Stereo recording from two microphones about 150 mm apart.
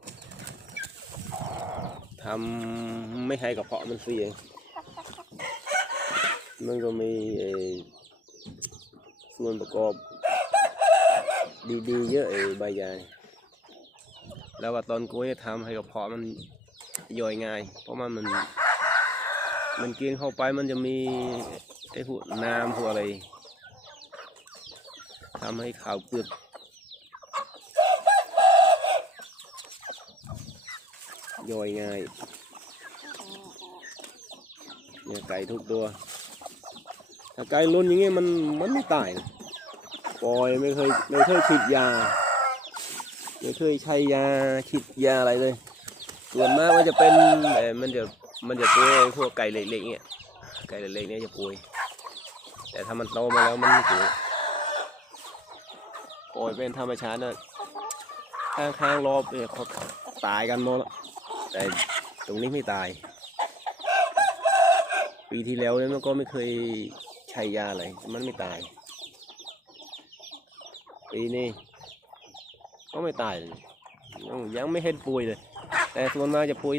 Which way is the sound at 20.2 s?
5° right (ahead or behind).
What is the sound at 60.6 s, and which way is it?
Speech, 35° right (ahead or behind).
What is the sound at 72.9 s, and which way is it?
Speech, 10° right (ahead or behind).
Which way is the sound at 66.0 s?
25° right (ahead or behind).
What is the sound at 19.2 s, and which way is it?
Chicken, 15° left (ahead or behind).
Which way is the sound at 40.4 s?
20° right (ahead or behind).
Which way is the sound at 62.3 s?
20° right (ahead or behind).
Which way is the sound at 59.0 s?
Centre (ahead or behind).